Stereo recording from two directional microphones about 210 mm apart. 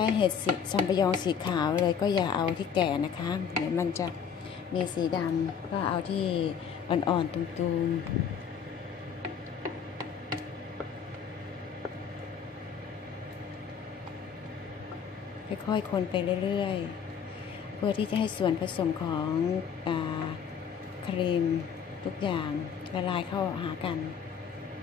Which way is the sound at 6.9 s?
25° left (ahead or behind).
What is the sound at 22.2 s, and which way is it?
Speech, 25° left (ahead or behind).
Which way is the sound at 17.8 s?
25° left (ahead or behind).